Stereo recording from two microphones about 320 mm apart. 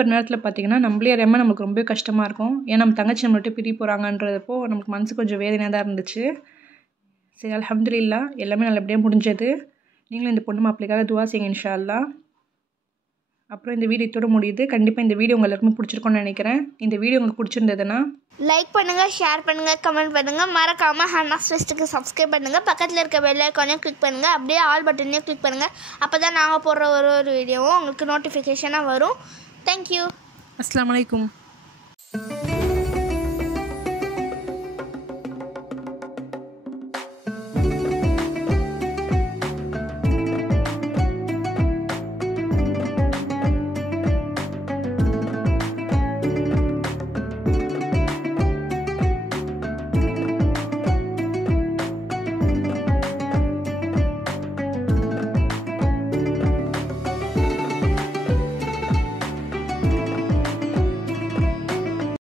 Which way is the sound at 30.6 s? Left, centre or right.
Right.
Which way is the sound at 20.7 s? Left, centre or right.
Centre.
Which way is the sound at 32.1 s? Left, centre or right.
Centre.